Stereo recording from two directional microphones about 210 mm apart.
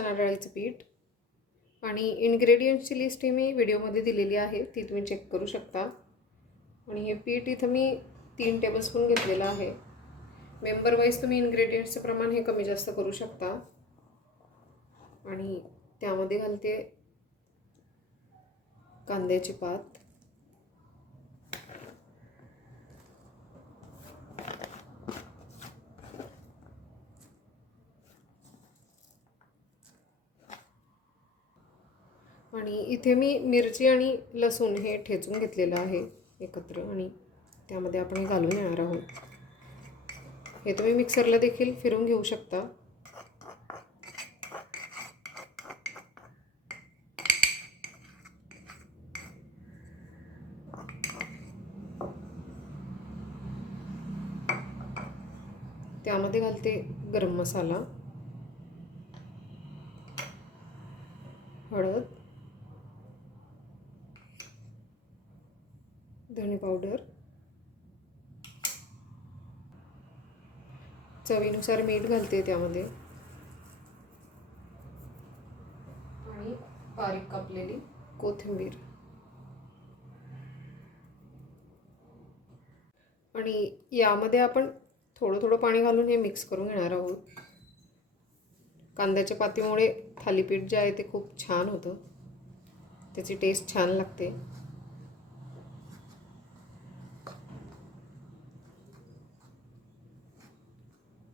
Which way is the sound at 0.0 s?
40° left (ahead or behind).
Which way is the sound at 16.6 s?
40° left (ahead or behind).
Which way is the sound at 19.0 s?
45° left (ahead or behind).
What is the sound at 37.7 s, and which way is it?
A woman's voice, 40° left (ahead or behind).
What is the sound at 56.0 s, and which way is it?
A woman's voice, 40° left (ahead or behind).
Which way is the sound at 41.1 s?
40° left (ahead or behind).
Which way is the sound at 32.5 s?
40° left (ahead or behind).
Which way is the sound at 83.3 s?
40° left (ahead or behind).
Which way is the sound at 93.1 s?
40° left (ahead or behind).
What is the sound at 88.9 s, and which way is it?
Speech, 40° left (ahead or behind).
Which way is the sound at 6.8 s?
35° left (ahead or behind).